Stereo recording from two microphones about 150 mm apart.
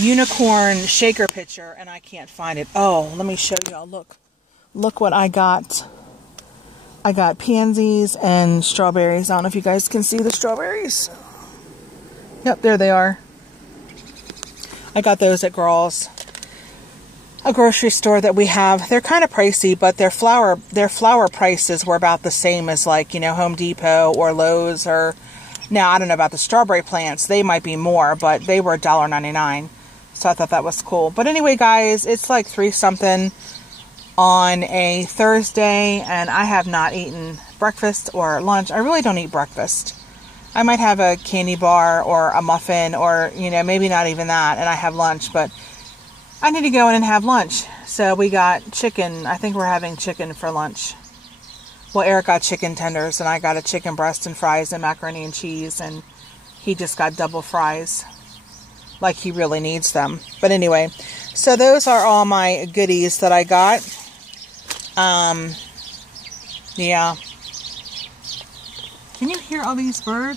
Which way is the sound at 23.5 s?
15° left (ahead or behind).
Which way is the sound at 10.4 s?
15° left (ahead or behind).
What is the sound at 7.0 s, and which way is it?
Speech, 50° left (ahead or behind).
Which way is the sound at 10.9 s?
25° left (ahead or behind).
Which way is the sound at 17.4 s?
15° left (ahead or behind).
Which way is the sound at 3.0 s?
15° right (ahead or behind).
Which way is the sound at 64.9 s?
30° left (ahead or behind).